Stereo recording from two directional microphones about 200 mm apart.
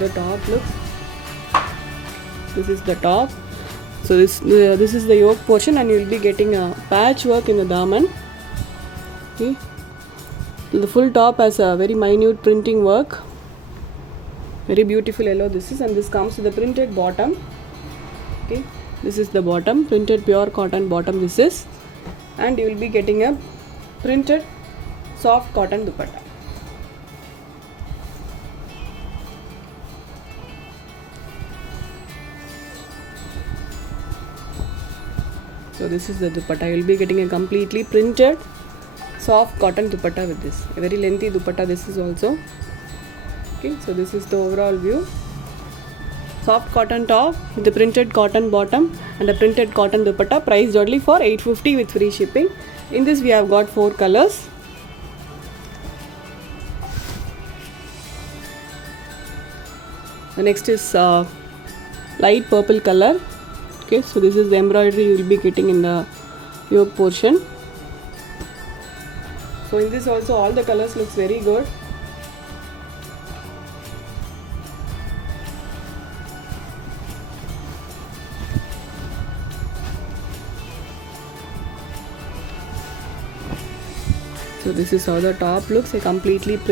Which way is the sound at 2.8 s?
35° right (ahead or behind).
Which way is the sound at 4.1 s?
50° right (ahead or behind).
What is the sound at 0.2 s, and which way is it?
Speech, 55° right (ahead or behind).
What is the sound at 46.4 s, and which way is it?
Speech, 50° right (ahead or behind).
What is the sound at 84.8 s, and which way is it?
Speech, 55° right (ahead or behind).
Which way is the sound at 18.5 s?
50° right (ahead or behind).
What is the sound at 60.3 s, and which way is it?
Speech, 50° right (ahead or behind).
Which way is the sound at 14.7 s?
45° right (ahead or behind).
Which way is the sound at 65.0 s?
30° right (ahead or behind).